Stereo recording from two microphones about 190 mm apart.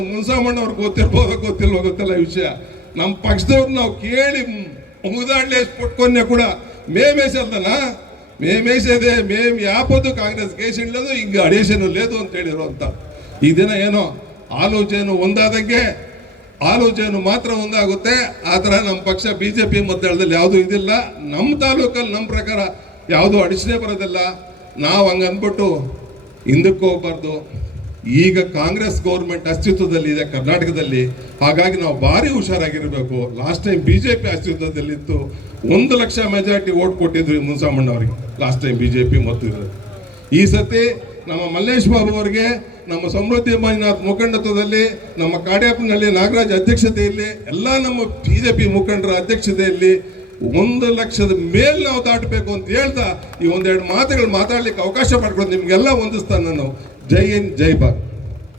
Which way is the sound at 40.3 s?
60° right (ahead or behind).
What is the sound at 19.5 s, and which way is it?
A man's voice, 60° right (ahead or behind).